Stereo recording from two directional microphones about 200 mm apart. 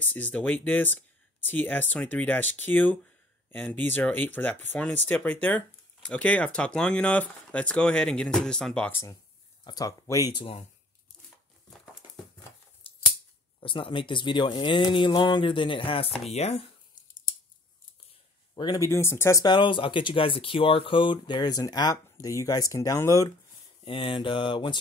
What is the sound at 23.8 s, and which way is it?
Speech, 25° left (ahead or behind).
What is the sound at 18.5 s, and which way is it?
Speech, 20° left (ahead or behind).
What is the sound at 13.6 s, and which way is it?
Speech, 25° left (ahead or behind).